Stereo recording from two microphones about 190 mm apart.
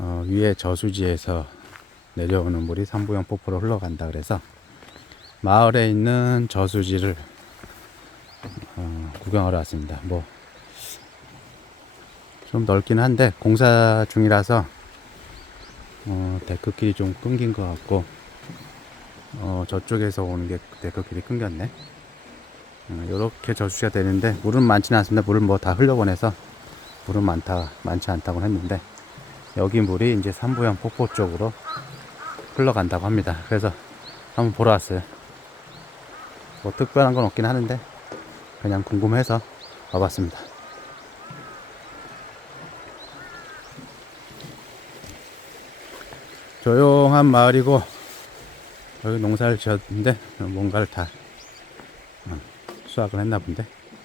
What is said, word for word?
어, 위에 저수지에서 내려오는 물이 삼부영 폭포로 흘러간다 그래서 마을에 있는 저수지를 어, 구경하러 왔습니다. 뭐 좀 넓긴 한데 공사 중이라서 어, 데크길이 좀 끊긴 것 같고 어, 저쪽에서 오는 게 데크길이 끊겼네. 어, 요렇게 저수지가 되는데 물은 많지는 않습니다. 물은 뭐 다 흘려보내서 물은 많다 많지 않다고 했는데 여기 물이 이제 삼부영 폭포 쪽으로 흘러간다고 합니다. 그래서 한번 보러 왔어요. 뭐 특별한 건 없긴 하는데 그냥 궁금해서 와봤습니다. 조용한 마을이고 여기 농사를 지었는데 뭔가를 다 수확을 했나 본데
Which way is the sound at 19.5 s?
25° left (ahead or behind).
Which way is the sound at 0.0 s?
20° left (ahead or behind).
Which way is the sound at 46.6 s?
25° left (ahead or behind).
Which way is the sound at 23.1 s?
10° left (ahead or behind).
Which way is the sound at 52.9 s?
30° left (ahead or behind).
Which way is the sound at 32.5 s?
10° left (ahead or behind).